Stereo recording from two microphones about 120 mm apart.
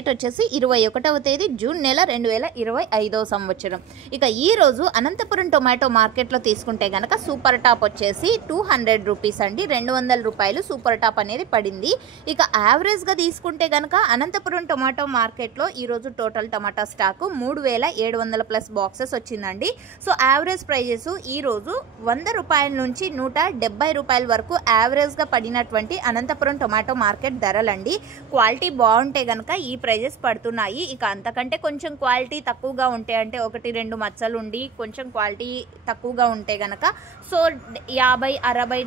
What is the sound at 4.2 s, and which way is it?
A woman's voice, 60° right (ahead or behind).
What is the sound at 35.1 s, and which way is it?
A woman's voice, 25° right (ahead or behind).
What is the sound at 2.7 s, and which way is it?
A woman's voice, 30° right (ahead or behind).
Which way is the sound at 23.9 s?
40° right (ahead or behind).